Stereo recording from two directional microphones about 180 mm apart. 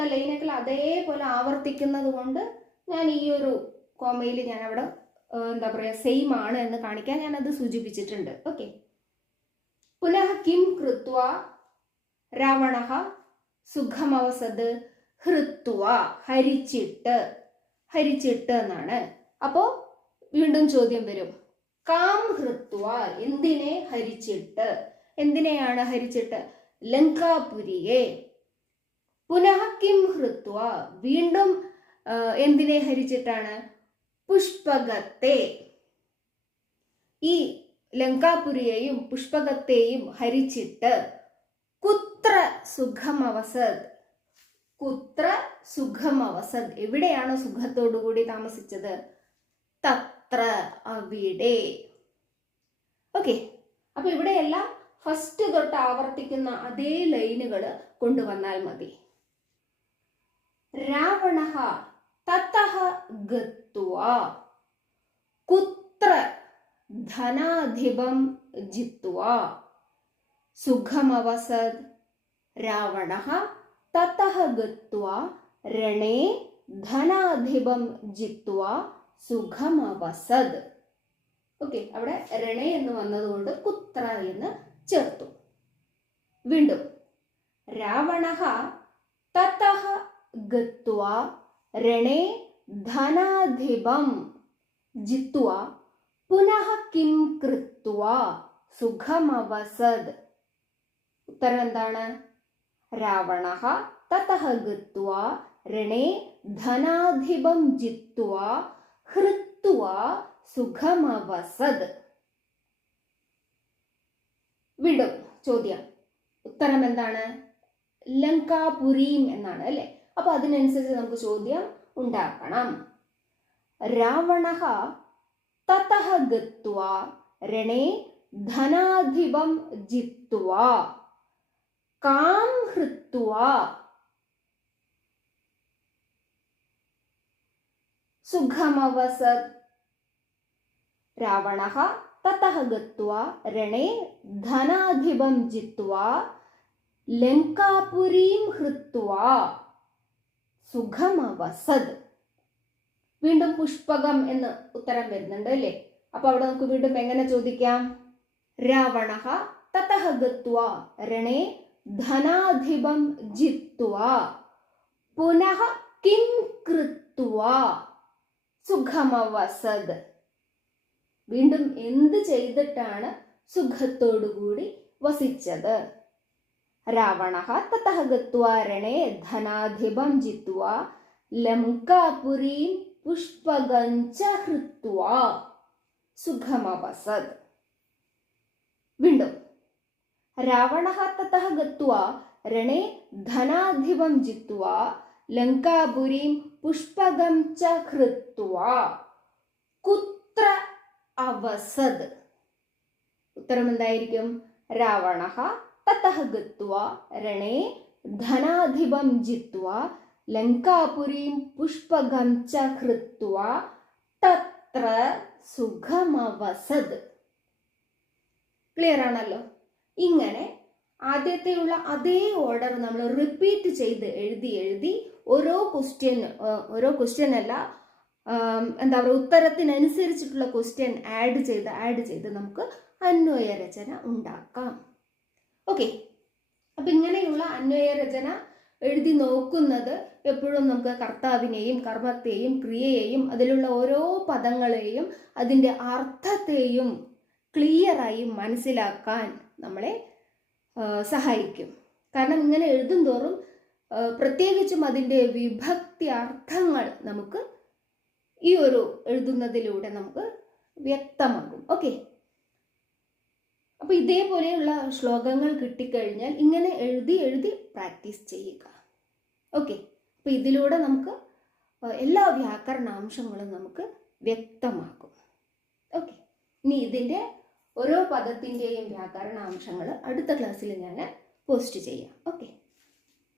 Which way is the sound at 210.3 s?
20° right (ahead or behind).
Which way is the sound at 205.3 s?
20° right (ahead or behind).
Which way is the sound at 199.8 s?
15° right (ahead or behind).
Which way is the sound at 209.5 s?
20° right (ahead or behind).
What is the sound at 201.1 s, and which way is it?
Child singing, 15° right (ahead or behind).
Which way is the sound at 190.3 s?
25° right (ahead or behind).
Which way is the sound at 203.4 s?
15° right (ahead or behind).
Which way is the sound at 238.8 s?
15° right (ahead or behind).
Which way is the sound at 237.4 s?
15° right (ahead or behind).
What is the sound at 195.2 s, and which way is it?
Child singing, 5° right (ahead or behind).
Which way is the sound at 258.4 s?
15° right (ahead or behind).